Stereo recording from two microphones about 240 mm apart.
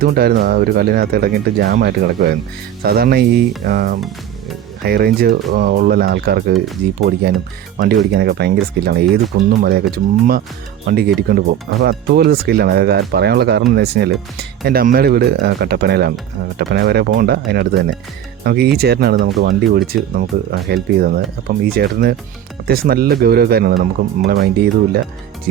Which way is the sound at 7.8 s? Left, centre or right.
Right.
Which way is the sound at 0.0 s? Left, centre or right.
Right.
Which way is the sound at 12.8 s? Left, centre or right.
Right.